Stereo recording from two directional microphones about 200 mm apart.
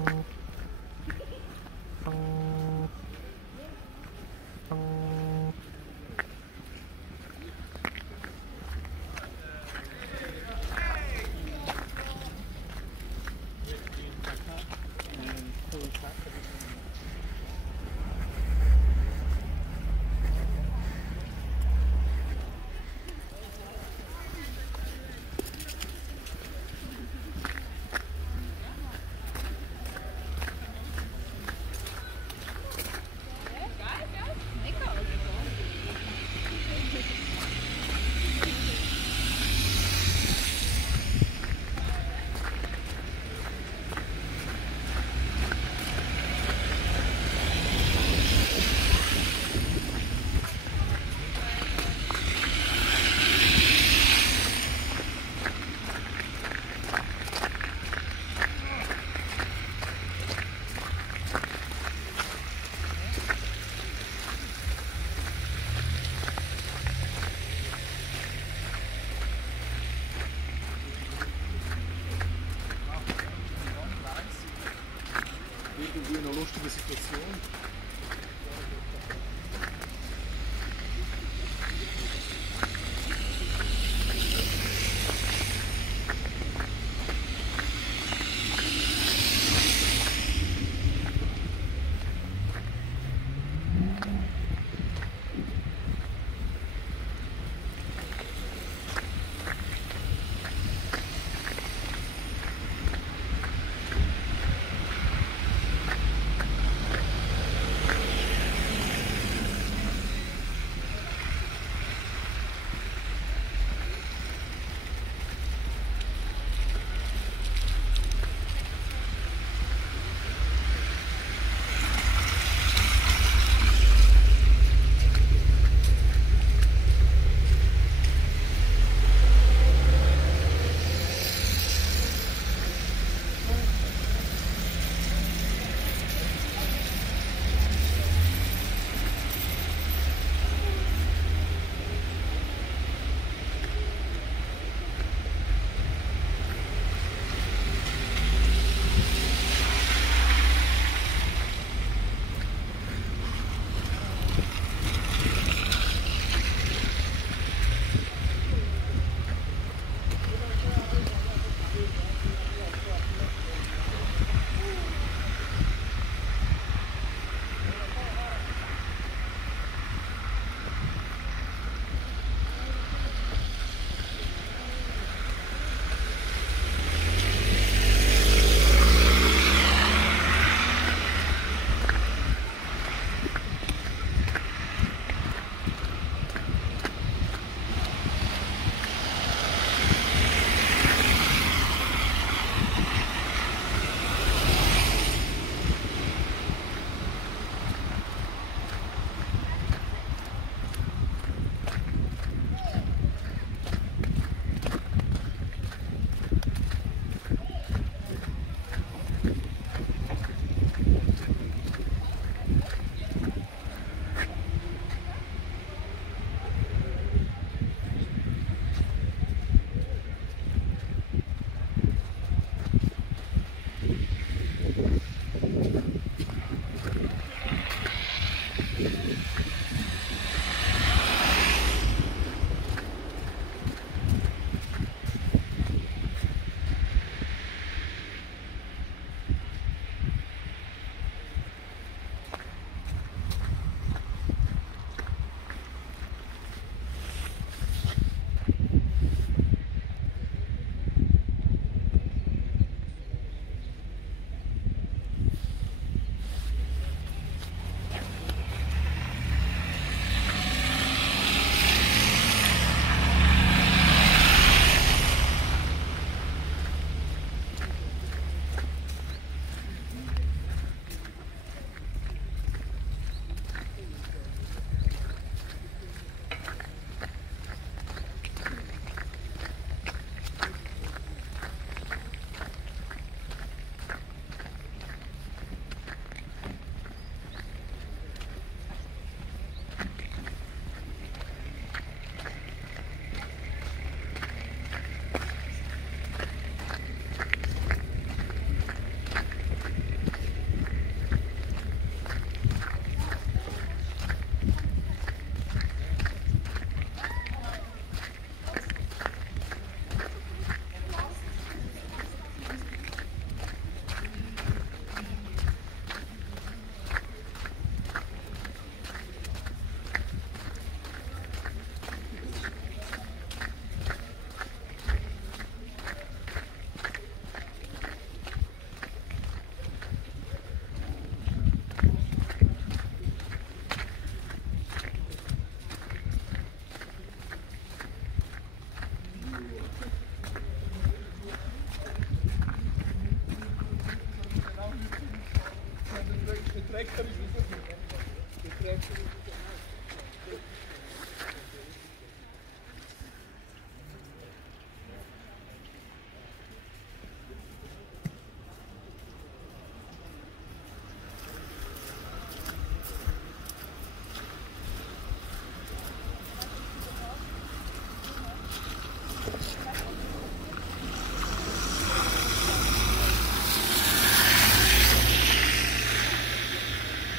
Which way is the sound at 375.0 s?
35° left (ahead or behind).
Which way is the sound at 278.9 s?
5° right (ahead or behind).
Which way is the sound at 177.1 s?
35° right (ahead or behind).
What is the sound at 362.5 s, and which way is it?
Vehicle, 20° right (ahead or behind).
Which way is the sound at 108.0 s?
35° right (ahead or behind).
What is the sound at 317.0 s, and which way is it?
Walk, 5° right (ahead or behind).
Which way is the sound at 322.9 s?
5° right (ahead or behind).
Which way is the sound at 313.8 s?
5° right (ahead or behind).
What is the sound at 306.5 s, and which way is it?
Run, 5° right (ahead or behind).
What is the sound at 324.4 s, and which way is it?
Walk, 5° right (ahead or behind).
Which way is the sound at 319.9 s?
Centre (ahead or behind).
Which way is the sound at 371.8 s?
30° right (ahead or behind).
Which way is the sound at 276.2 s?
10° right (ahead or behind).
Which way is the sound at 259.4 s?
20° left (ahead or behind).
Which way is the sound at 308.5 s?
5° right (ahead or behind).